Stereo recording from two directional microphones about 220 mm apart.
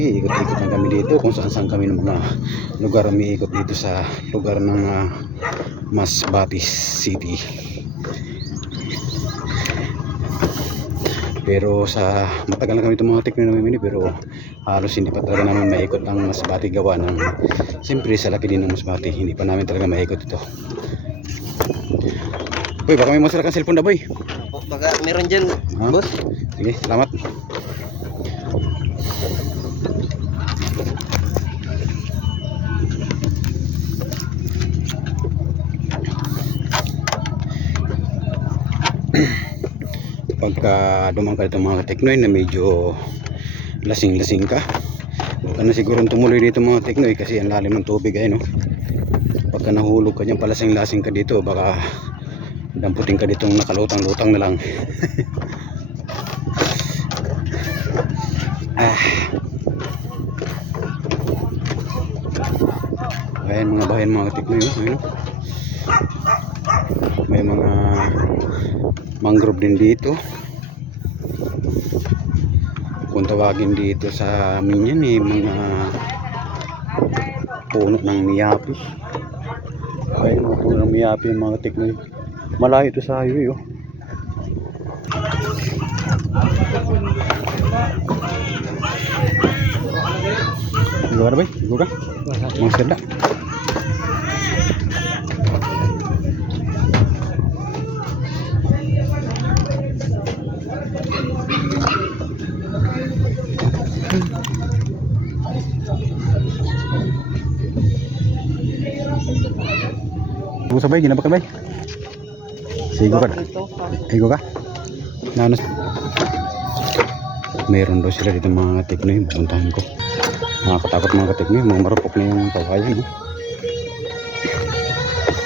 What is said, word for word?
Ikot-ikot na kami dito kung saan saan kami ng mga lugar umiikot dito sa lugar ng uh, Masbate City. Pero sa matagal na kami itong mga tekno namimili, pero halos hindi pa talaga namin maikot ang Masbate gawa ng siyempre sa laki din ng Masbate, hindi pa namin talaga maikot ito. Boy, baka may masarap kang cellphone na boy. Baka meron dyan, ah, boss. Sige, salamat. Pagka dumang ka dito mga teknoy na medyo lasing-lasing ka, huwag ka na siguro tumuloy dito mga teknoy kasi ang lalim ng tubig ay no. Pagka nahulog ka dyan palasing-lasing ka dito, baka damputin ka ditong nakalutang-lutang na lang. ah. Ayan mga bayan mga teknoy no? Ayun. May mga mangrove din dito. Kung tawagin dito sa amin yan eh, mga puno ng miyapi. Ay, mga puno ng miyapi mga teknoy. Malayo ito sa highway oh. Igo ka na ba? Igo ka? Mga sada. Igo sabay, ginabak ka ba? Sige ka. Igo ka? Nanos. Meron daw sila dito mga teknoy, pupuntahan ko. Nakakatakot mga teknoy, mga marupok na yung kawayan.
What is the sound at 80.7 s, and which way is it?
Speech, 20° right (ahead or behind).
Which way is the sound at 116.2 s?
Centre (ahead or behind).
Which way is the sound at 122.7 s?
35° right (ahead or behind).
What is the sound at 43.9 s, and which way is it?
Speech, 45° right (ahead or behind).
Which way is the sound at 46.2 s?
50° right (ahead or behind).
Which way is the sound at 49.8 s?
45° right (ahead or behind).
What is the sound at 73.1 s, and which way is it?
Speech, 55° right (ahead or behind).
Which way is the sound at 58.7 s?
60° right (ahead or behind).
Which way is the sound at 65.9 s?
40° left (ahead or behind).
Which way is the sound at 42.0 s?
45° right (ahead or behind).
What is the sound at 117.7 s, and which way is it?
Speech, 45° right (ahead or behind).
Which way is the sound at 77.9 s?
45° right (ahead or behind).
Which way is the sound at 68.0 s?
50° left (ahead or behind).